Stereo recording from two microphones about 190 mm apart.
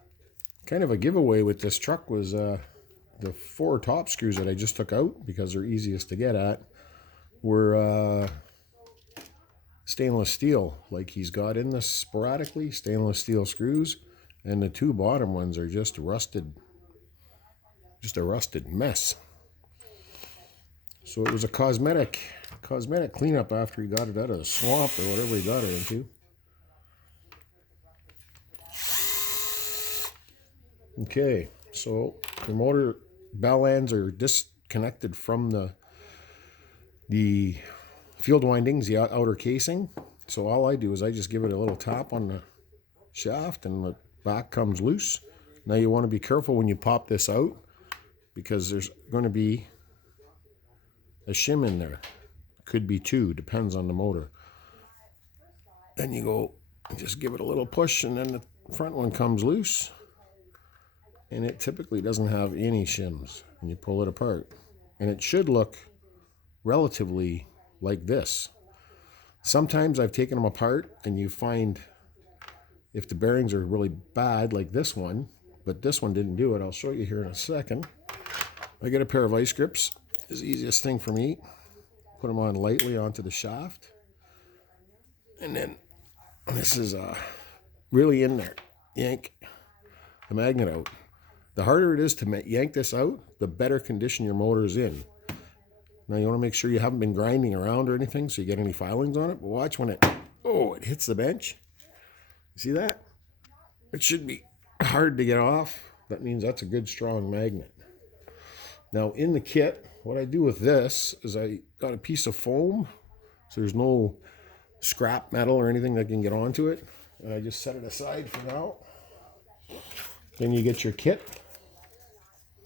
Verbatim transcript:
Kind of a giveaway with this truck was uh, the four top screws that I just took out because they're easiest to get at were uh, stainless steel, like he's got in this sporadically, stainless steel screws, and the two bottom ones are just rusted, just a rusted mess. So it was a cosmetic, cosmetic cleanup after he got it out of the swamp or whatever he got it into. Okay, so the motor bell ends are disconnected from the the field windings, the outer casing. So all I do is I just give it a little tap on the shaft and the back comes loose. Now you want to be careful when you pop this out because there's going to be a shim in there. Could be two, depends on the motor. Then you go, just give it a little push and then the front one comes loose. And it typically doesn't have any shims when you pull it apart. And it should look relatively like this. Sometimes I've taken them apart and you find if the bearings are really bad like this one, but this one didn't do it. I'll show you here in a second. I get a pair of ice grips. It's the easiest thing for me. Put them on lightly onto the shaft. And then this is uh, really in there. Yank the magnet out. The harder it is to yank this out, the better condition your motor is in. Now you want to make sure you haven't been grinding around or anything so you get any filings on it. But watch when it, oh, it hits the bench. See that? It should be hard to get off. That means that's a good strong magnet. Now in the kit, what I do with this is I got a piece of foam so there's no scrap metal or anything that can get onto it. And I just set it aside for now. Then you get your kit.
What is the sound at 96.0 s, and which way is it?
Speech, 60° left (ahead or behind).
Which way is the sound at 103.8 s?
65° left (ahead or behind).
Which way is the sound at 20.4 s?
55° left (ahead or behind).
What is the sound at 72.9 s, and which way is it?
Speech, 60° left (ahead or behind).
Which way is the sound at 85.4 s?
50° left (ahead or behind).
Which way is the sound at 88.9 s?
60° left (ahead or behind).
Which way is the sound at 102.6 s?
45° left (ahead or behind).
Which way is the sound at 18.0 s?
55° left (ahead or behind).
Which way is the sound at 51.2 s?
60° left (ahead or behind).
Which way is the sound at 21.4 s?
55° left (ahead or behind).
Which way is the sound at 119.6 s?
40° left (ahead or behind).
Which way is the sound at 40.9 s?
65° left (ahead or behind).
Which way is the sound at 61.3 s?
60° left (ahead or behind).